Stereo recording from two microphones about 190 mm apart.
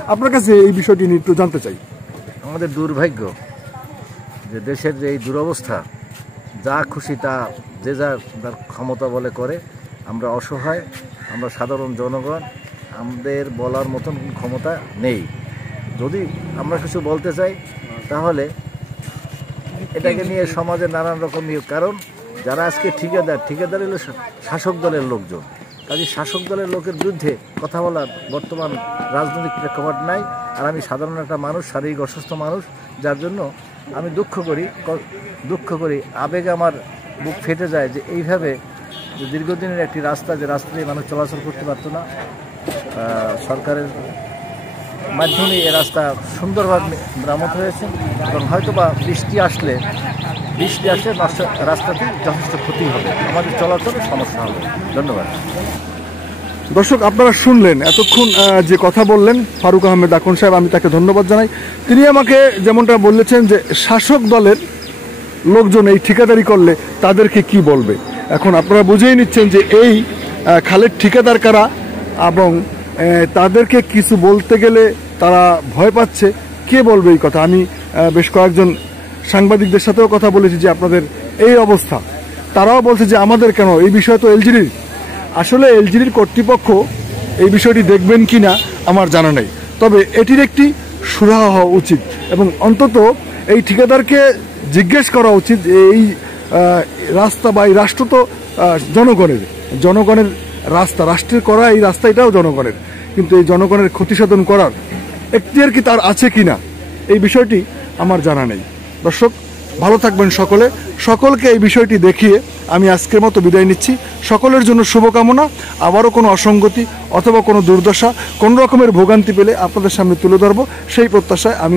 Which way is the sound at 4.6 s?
5° right (ahead or behind).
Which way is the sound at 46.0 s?
5° left (ahead or behind).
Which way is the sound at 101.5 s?
15° left (ahead or behind).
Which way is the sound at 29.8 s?
10° left (ahead or behind).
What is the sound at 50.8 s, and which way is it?
Speech, 10° left (ahead or behind).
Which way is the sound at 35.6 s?
Centre (ahead or behind).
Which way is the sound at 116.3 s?
Centre (ahead or behind).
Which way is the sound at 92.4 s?
15° left (ahead or behind).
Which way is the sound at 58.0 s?
Centre (ahead or behind).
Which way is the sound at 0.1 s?
15° left (ahead or behind).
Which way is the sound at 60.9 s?
25° left (ahead or behind).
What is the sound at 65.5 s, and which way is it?
Speech, 5° left (ahead or behind).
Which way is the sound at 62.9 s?
15° left (ahead or behind).